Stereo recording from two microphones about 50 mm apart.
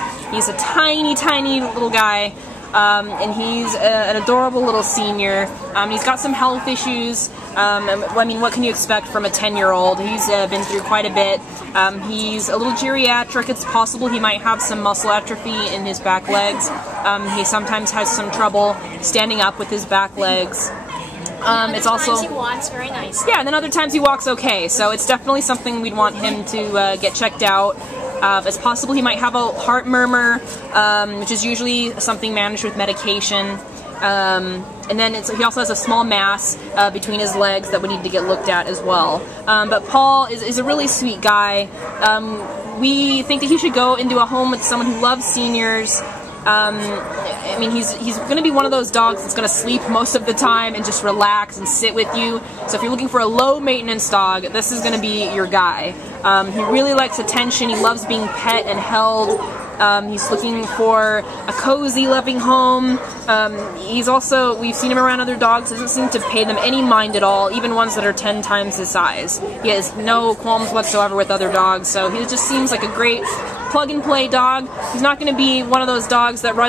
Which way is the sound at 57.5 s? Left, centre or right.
Left.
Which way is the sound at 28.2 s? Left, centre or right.
Left.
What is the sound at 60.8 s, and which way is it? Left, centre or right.
Speech, left.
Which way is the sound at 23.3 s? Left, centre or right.
Left.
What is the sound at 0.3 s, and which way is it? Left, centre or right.
A woman's voice, left.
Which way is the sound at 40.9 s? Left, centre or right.
Left.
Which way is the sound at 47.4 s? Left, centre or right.
Left.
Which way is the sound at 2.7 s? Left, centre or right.
Left.